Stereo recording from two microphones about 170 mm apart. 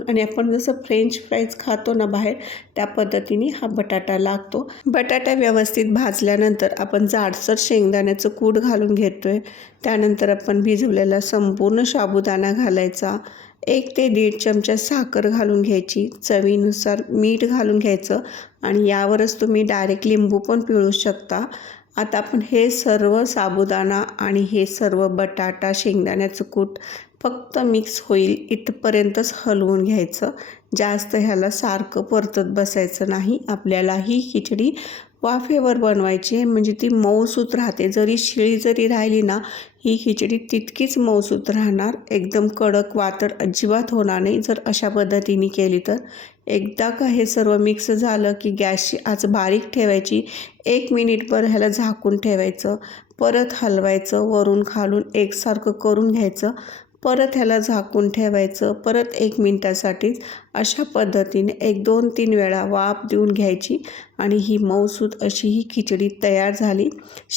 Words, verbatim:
आणि आपण जसं फ्रेंच फ्राईज खातो ना बाहेर, त्या पद्धतीने हा बटाटा लागतो। बटाटा व्यवस्थित भाजल्यानंतर आपण जाडसर शेंगदाण्याचं कूट घालून घेतोय। त्यानंतर आपण भिजवलेला संपूर्ण साबुदाणा घालायचा, एक ते दीड चमचा साखर घालून घ्यायची, चवीनुसार मीठ घालून घ्यायचं आणि यावरच तुम्ही डायरेक्ट लिंबू पण पिळू शकता। आता आपण हे सर्व साबुदाणा आणि हे सर्व बटाटा शेंगदाण्याचं कूट फक्त मिक्स होईल इथपर्यंतच हलवून घ्यायचं। जास्त ह्याला सारखं परतत बसायचं नाही। आपल्याला ही खिचडी वाफेवर बनवायची आहे, म्हणजे ती मऊसूत राहते। जरी शिळी जरी राहिली ना, ही खिचडी तितकीच मऊसूत राहणार, एकदम कडक वातड अजिबात होणार नाही जर अशा पद्धतीने केली तर। एकदा का हे सर्व मिक्स झालं की गॅसची आच बारीक ठेवायची, एक मिनिटभर ह्याला झाकून ठेवायचं, परत हलवायचं, वरून खालून एकसारखं करून घ्यायचं, परत ह्याला झाकून ठेवायचं, परत एक मिनटासाठीच अशा पद्धतीने एक दोन तीन वेळा वाफ देऊन घ्यायची आणि ही मऊसूत अशी ही खिचडी तयार झाली।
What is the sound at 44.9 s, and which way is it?
Speech, 45° left (ahead or behind).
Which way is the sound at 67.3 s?
40° left (ahead or behind).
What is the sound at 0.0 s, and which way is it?
Speech, 35° left (ahead or behind).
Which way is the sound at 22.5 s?
40° left (ahead or behind).